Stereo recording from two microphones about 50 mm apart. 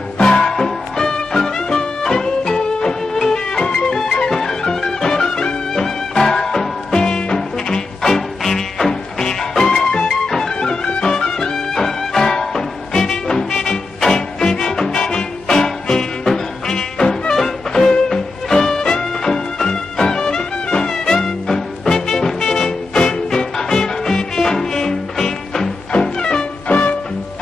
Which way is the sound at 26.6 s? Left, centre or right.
Left.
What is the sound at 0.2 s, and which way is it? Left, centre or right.
Music, centre.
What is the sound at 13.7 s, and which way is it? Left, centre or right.
Music, centre.